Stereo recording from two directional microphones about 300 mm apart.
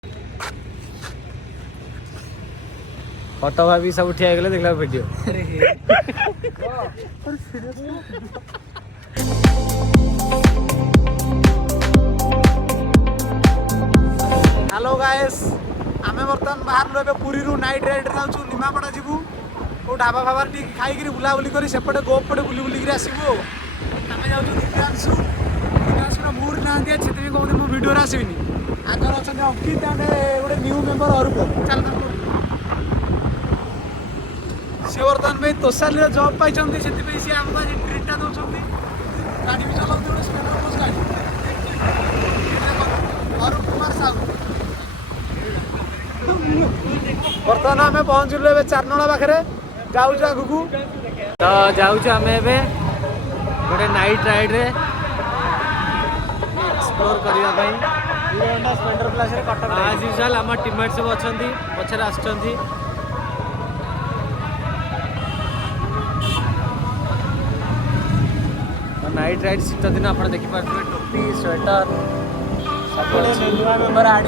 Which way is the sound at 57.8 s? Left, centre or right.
Centre.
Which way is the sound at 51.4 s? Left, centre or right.
Centre.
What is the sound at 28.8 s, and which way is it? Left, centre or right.
Speech, centre.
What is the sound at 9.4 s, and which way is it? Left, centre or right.
Music, centre.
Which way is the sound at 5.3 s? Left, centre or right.
Right.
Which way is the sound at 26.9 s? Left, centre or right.
Centre.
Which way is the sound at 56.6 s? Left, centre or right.
Centre.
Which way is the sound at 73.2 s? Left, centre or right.
Right.